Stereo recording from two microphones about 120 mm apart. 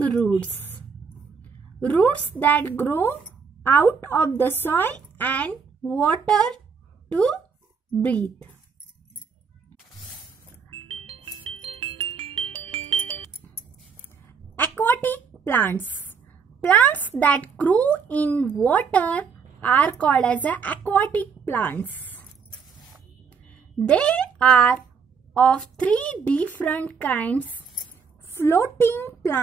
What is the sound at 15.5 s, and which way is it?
A child's voice, 15° left (ahead or behind).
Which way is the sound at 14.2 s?
15° left (ahead or behind).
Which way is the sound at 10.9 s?
50° right (ahead or behind).